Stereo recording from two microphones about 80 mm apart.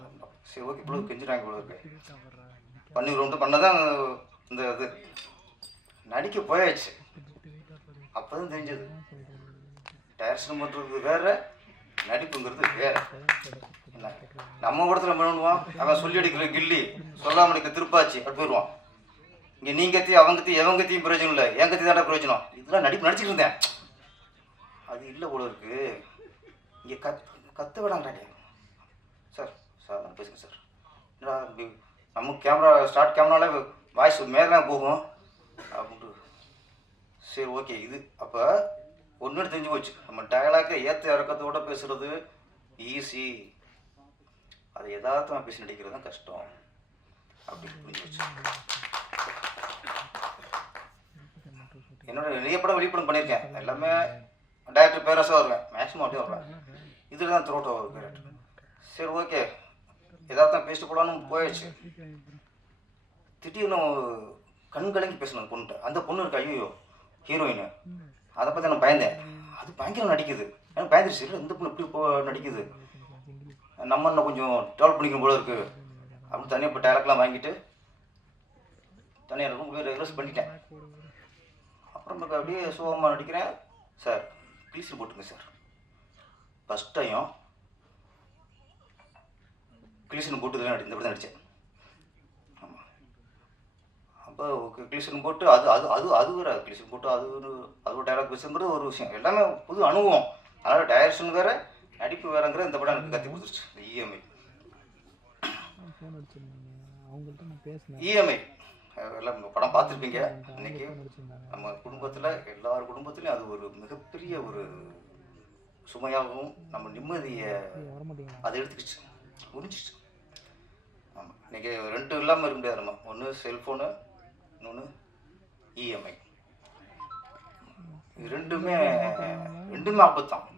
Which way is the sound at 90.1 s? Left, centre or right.
Centre.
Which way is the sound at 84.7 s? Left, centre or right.
Right.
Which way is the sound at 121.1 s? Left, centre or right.
Centre.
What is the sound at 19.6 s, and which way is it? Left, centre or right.
A man's voice, centre.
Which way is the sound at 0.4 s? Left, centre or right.
Centre.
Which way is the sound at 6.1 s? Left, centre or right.
Right.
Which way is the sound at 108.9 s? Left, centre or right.
Centre.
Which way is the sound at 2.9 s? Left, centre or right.
Centre.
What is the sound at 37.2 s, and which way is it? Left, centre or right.
A man's voice, centre.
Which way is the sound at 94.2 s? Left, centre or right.
Centre.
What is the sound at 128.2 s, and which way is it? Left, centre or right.
A man's voice, centre.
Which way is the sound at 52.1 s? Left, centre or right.
Centre.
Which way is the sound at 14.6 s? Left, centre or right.
Centre.